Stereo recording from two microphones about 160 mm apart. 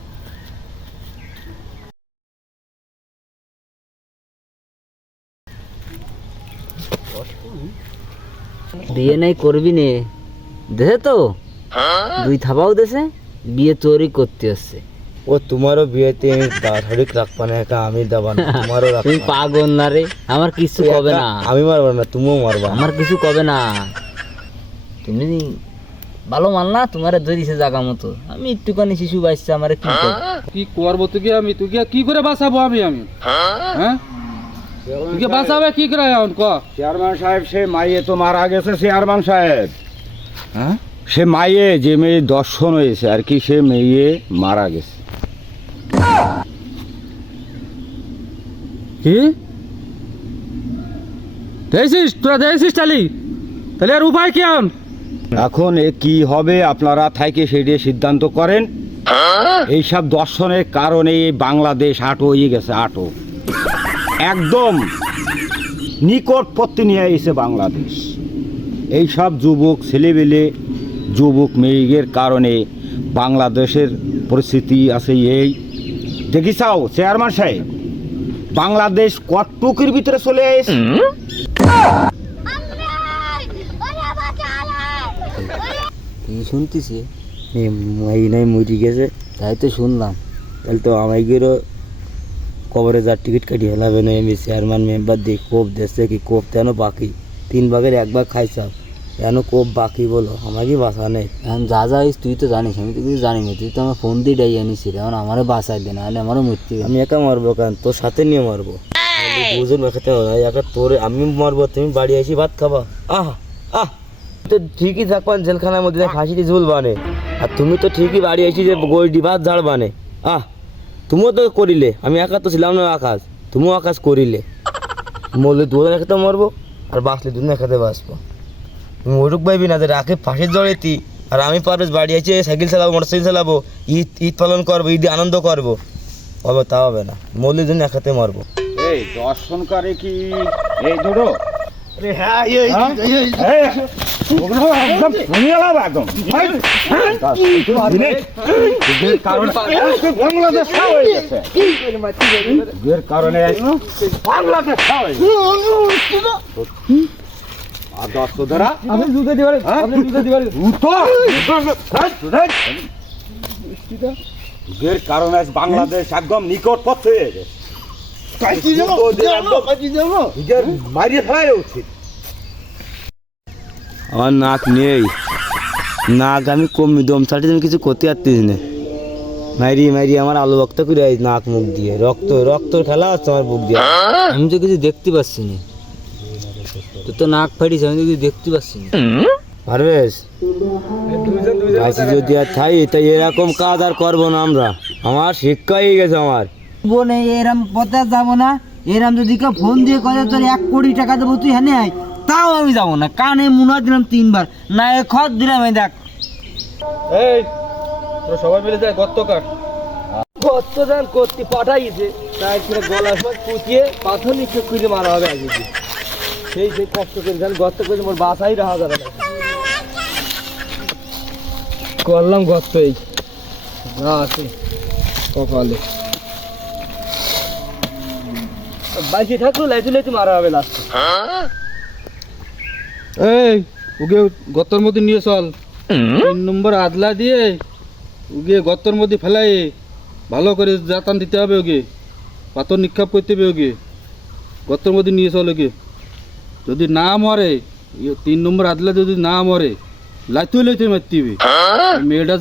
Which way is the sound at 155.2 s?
25° right (ahead or behind).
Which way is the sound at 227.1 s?
25° right (ahead or behind).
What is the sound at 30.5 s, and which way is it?
Speech, 15° right (ahead or behind).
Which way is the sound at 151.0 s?
15° right (ahead or behind).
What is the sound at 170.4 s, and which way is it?
Speech, 15° left (ahead or behind).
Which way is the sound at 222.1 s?
30° right (ahead or behind).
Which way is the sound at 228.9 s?
25° right (ahead or behind).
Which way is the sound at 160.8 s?
10° left (ahead or behind).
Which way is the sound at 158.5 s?
5° left (ahead or behind).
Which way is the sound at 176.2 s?
20° right (ahead or behind).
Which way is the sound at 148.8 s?
Centre (ahead or behind).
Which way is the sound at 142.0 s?
20° right (ahead or behind).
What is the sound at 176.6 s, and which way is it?
Speech, centre (ahead or behind).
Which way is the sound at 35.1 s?
15° right (ahead or behind).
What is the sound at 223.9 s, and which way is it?
Speech, 25° right (ahead or behind).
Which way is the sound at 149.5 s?
5° right (ahead or behind).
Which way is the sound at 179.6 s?
20° right (ahead or behind).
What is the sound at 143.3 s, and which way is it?
Whip, centre (ahead or behind).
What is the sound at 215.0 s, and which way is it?
Speech, centre (ahead or behind).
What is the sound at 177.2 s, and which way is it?
A man's voice, 25° right (ahead or behind).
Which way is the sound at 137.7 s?
20° right (ahead or behind).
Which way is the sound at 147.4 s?
Centre (ahead or behind).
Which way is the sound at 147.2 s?
15° right (ahead or behind).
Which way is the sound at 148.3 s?
15° right (ahead or behind).